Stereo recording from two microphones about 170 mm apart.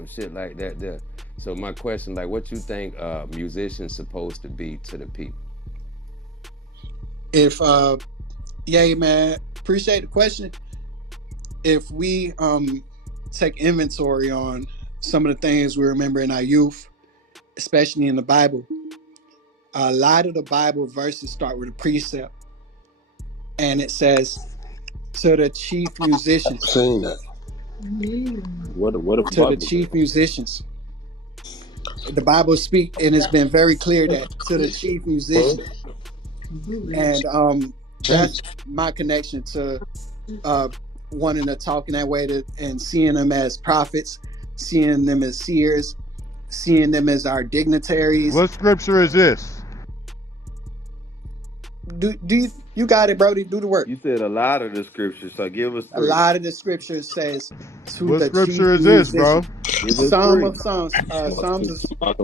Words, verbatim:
shit like that there. So my question, like, what you think uh musicians supposed to be to the people? If uh yeah, man, appreciate the question. If we um take inventory on some of the things we remember in our youth, especially in the Bible, a lot of the Bible verses start with a precept, and it says to the chief musicians. I've seen that. Mm. What a, what a to the chief musicians. The Bible speaks, and it's been very clear that to the chief musicians. And um, that's my connection to uh, wanting to talk in that way, to, and seeing them as prophets, seeing them as seers, seeing them as our dignitaries. What scripture is this? Do do you, you got it, Brody? Do the work. You said a lot of the scriptures, so give us three. A lot of the scriptures says to what the scripture is this, bro? Psalm of Psalms, uh, Psalms of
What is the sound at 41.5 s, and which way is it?
Speech, 25° right (ahead or behind).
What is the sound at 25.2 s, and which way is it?
Speech, 40° right (ahead or behind).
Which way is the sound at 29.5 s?
35° right (ahead or behind).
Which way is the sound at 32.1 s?
30° right (ahead or behind).